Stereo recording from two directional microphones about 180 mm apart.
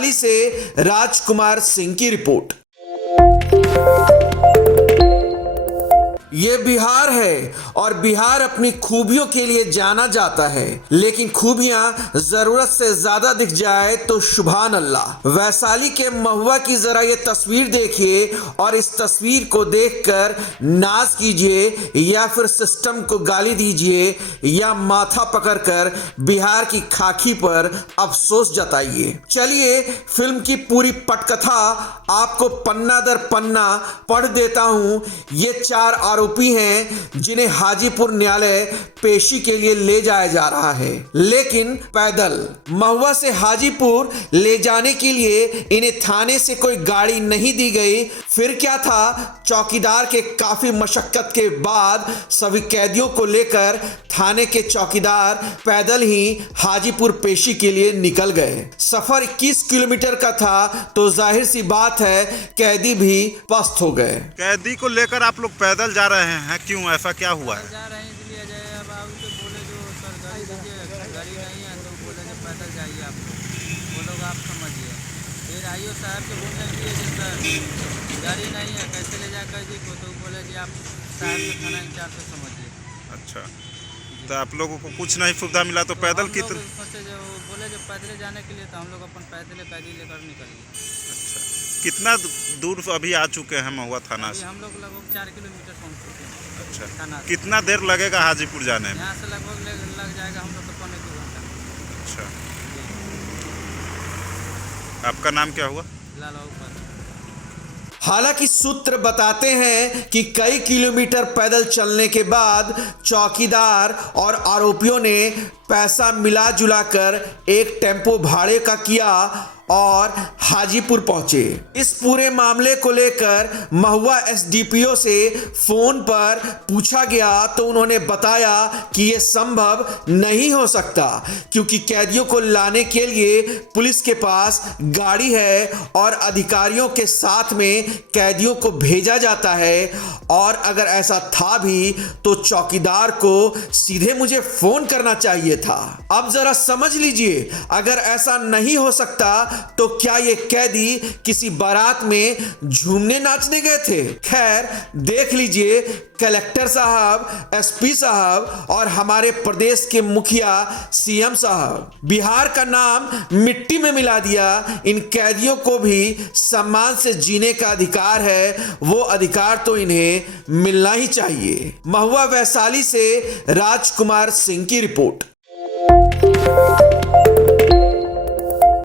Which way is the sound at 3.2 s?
Centre (ahead or behind).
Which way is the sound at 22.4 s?
35° left (ahead or behind).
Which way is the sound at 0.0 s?
45° left (ahead or behind).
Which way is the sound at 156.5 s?
45° left (ahead or behind).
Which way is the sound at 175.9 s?
Centre (ahead or behind).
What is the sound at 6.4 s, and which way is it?
Speech, 30° left (ahead or behind).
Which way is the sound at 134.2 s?
50° left (ahead or behind).